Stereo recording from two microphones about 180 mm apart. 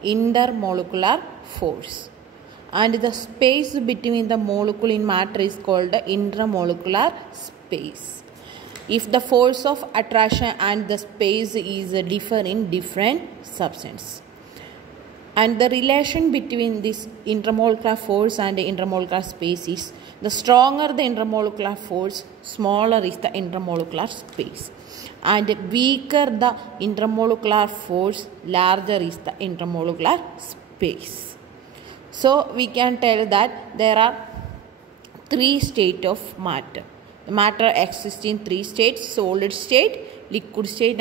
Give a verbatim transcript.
intermolecular force. And the space between the molecule in matter is called the intermolecular space. If the force of attraction and the space is differ in different substance. And the relation between this intermolecular force and the intermolecular space is, the stronger the intermolecular force, smaller is the intermolecular space. And weaker the intermolecular force, larger is the intermolecular space. So we can tell that there are three states of matter. The matter exists in three states: solid state, liquid state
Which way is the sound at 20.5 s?
25° right (ahead or behind).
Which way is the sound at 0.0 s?
25° right (ahead or behind).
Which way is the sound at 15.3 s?
30° right (ahead or behind).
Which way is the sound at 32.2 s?
25° right (ahead or behind).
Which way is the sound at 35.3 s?
25° right (ahead or behind).